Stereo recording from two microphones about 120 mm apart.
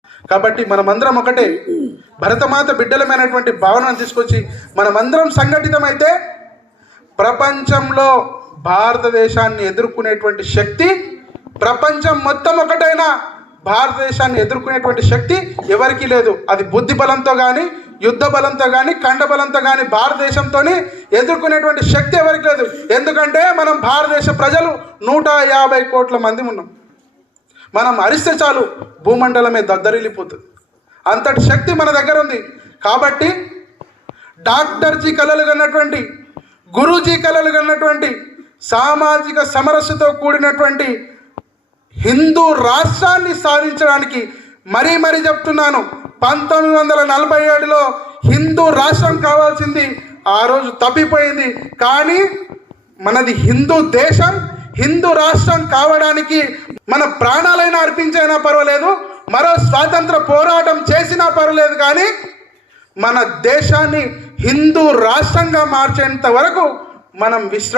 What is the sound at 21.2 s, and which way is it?
Speech, 5° right (ahead or behind).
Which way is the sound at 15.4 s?
Centre (ahead or behind).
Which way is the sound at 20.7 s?
50° right (ahead or behind).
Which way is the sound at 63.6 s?
5° right (ahead or behind).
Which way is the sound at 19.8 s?
10° right (ahead or behind).